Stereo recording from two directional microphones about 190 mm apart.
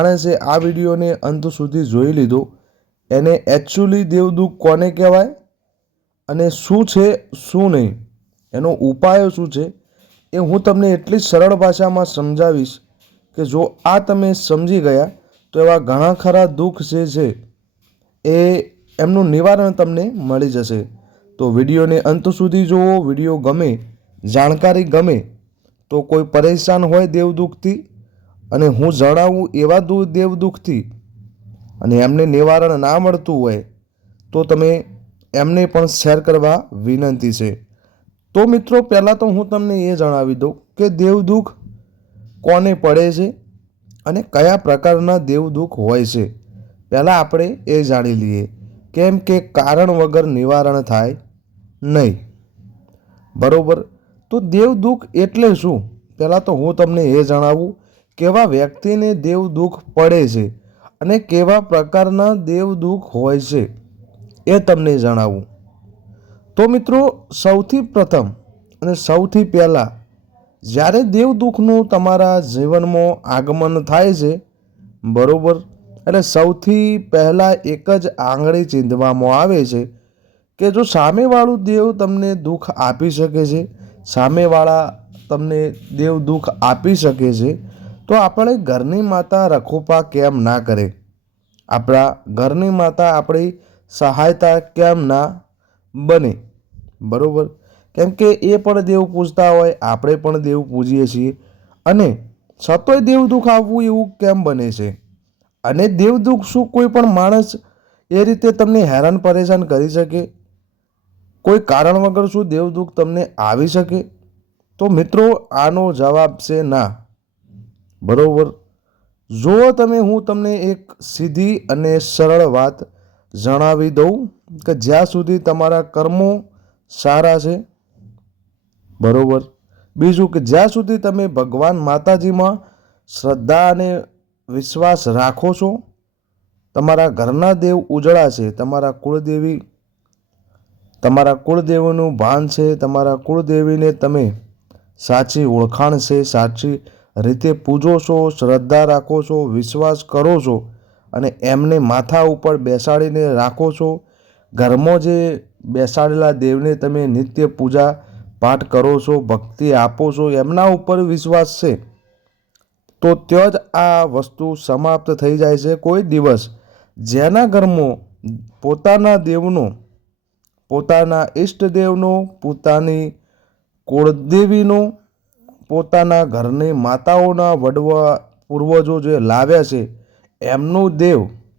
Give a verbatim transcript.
માણસે આ વિડીયોને અંત સુધી જોઈ લીધો એને એકચ્યુઅલી દેવદૂત કોને કહેવાય અને શું છે શું નહીં, એનો ઉપાયો શું છે એ હું તમને એટલી સરળ ભાષામાં સમજાવીશ કે જો આ તમે સમજી ગયા તો એવા ઘણા ખરા દુઃખ જે છે એ એમનું નિવારણ તમને મળી જશે। તો વિડીયોને અંત સુધી જુઓ। વિડીયો ગમે, જાણકારી ગમે તો કોઈ પરેશાન હોય દેવદુખથી અને હું જણાવું એવા દેવદુખથી અને એમને નિવારણ ના મળતું હોય તો તમે એમને પણ શેર કરવા વિનંતી છે। તો મિત્રો પહેલાં તો હું તમને એ જણાવી દઉં કે દેવદુખ કોને પડે છે અને કયા પ્રકારના દેવદુખ હોય છે, પહેલાં આપણે એ જાણી લઈએ, કેમ કે કારણ વગર નિવારણ થાય નહીં, બરાબર। તો દેવદુખ એટલે શું પહેલાં તો હું તમને એ જણાવું કેવા વ્યક્તિને દેવદુખ પડે છે અને કેવા પ્રકારના દેવદુખ હોય છે એ તમને જણાવું। તો મિત્રો સૌથી પ્રથમ અને સૌથી પહેલાં જ્યારે દેવદુખનું તમારા જીવનમાં આગમન થાય છે, બરાબર, એટલે સૌથી પહેલાં એક જ આંગળી ચીંધવામાં આવે છે કે જો સામેવાળું દેવ તમને દુઃખ આપી શકે છે, સામેવાળા તમને દેવ દુઃખ આપી શકે છે તો આપણે ઘરની માતા રખોપા કેમ ના કરે, આપણા ઘરની માતા આપણી સહાયતા કેમ ના બને, બરાબર। કેમ કે એ પણ દેવ પૂજતા હોય, આપણે પણ દેવ પૂજીએ છીએ અને છતોય દેવ દુઃખ આવવું એવું કેમ બને છે? અને દેવ દુઃખ શું કોઈ પણ માણસ એ રીતે તમને હેરાન પરેશાન કરી શકે? કોઈ કારણ વગર શું દેવ દુઃખ તમને આવી શકે? તો મિત્રો આનો જવાબ છે ના, બરાબર। જો તમે હું તમને એક સીધી અને સરળ વાત જણાવી દઉં કે જ્યાં સુધી તમારા કર્મો સારા છે, બરાબર, બીજું કે જ્યાં સુધી તમે ભગવાન માતાજીમાં શ્રદ્ધા અને વિશ્વાસ રાખો છો, તમારા ઘરના દેવ ઉજળા છે, તમારા કુળદેવી તમારા કુળદેવીનું ભાન છે, તમારા કુળદેવીને તમે સાચી ઓળખાણ છે, સાચી રીતે પૂજો છો, શ્રદ્ધા રાખો છો, વિશ્વાસ કરો છો અને એમને માથા ઉપર બેસાડીને રાખો છો, ઘરમાં જે બેસાડેલા દેવને તમે નિત્ય પૂજા પાઠ કરો છો, ભક્તિ આપો છો, એમના ઉપર વિશ્વાસ છે તો ત્યાં જ આ વસ્તુ સમાપ્ત થઈ જાય છે। કોઈ દિવસ જેના ઘરમાં પોતાના દેવનો, પોતાના ઈષ્ટદેવનો, પોતાની કુળદેવીનો, પોતાના ઘરની માતાઓના વડવા પૂર્વજો જે લાવ્યા છે એમનું દેવ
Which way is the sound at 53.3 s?
40° right (ahead or behind).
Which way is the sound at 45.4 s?
40° right (ahead or behind).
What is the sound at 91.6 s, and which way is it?
Speech, 40° right (ahead or behind).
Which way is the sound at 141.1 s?
35° right (ahead or behind).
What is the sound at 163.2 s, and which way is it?
A man's voice, 35° right (ahead or behind).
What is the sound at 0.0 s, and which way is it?
A man's voice, 30° right (ahead or behind).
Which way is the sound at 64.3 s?
35° right (ahead or behind).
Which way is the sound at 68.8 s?
35° right (ahead or behind).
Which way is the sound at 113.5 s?
40° right (ahead or behind).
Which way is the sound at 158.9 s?
35° right (ahead or behind).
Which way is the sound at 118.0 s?
40° right (ahead or behind).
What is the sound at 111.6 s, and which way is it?
Speech, 40° right (ahead or behind).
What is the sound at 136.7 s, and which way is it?
A man's voice, 40° right (ahead or behind).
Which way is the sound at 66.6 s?
35° right (ahead or behind).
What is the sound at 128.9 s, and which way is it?
Speech, 40° right (ahead or behind).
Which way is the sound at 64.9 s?
40° right (ahead or behind).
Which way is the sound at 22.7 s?
30° right (ahead or behind).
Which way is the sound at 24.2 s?
45° right (ahead or behind).